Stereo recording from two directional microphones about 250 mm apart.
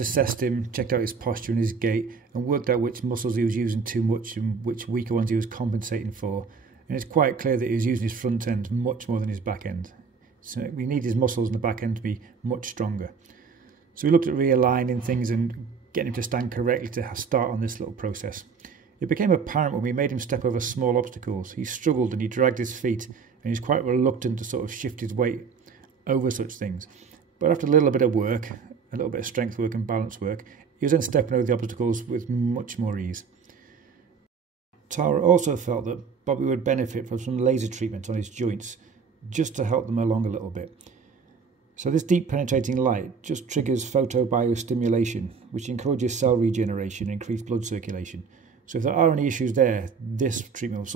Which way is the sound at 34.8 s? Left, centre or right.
Right.